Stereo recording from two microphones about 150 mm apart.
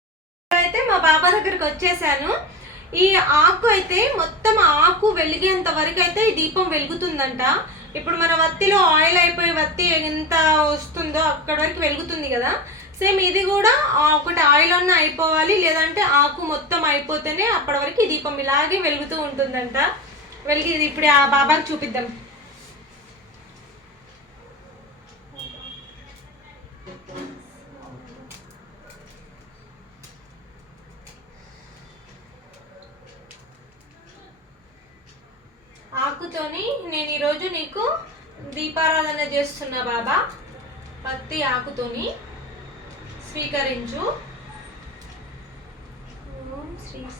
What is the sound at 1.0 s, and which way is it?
A woman's voice, 20° right (ahead or behind).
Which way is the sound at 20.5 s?
20° right (ahead or behind).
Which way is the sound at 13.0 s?
20° right (ahead or behind).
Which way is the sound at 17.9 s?
20° right (ahead or behind).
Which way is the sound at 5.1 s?
15° right (ahead or behind).